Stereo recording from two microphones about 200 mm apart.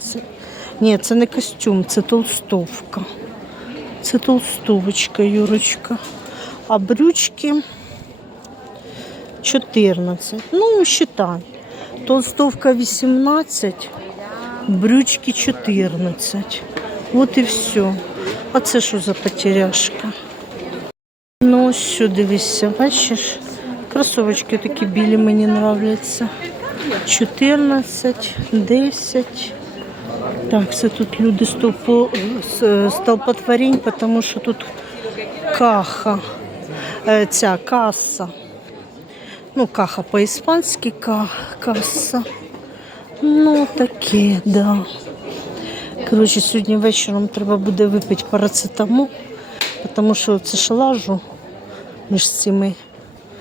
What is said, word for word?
Це... Ні, це не костюм, це толстовка. Це толстовочка, Юрочка. А брючки чотирнадцять. Ну, считай. Толстовка вісімнадцять, брючки чотирнадцять. От і все. А це що за потеряшка? Ну, ось сюди, дивися, бачиш? Кросовочки такі білі мені подобаються. чотирнадцять, десять. Так, це тут люди столпотворінь, тому що тут каха, ця каса. Ну, каха по-іспанськи, каса. Ну, таке, да. Коротше, сьогодні вечором треба буде випити парацетамол, тому що це ж лажу між цими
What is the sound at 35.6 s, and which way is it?
A woman's voice, centre (ahead or behind).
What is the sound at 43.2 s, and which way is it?
Speech, 25° left (ahead or behind).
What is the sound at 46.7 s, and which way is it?
Speech, 5° left (ahead or behind).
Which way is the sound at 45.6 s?
5° left (ahead or behind).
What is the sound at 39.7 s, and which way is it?
A woman's voice, centre (ahead or behind).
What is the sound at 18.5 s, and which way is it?
Speech, centre (ahead or behind).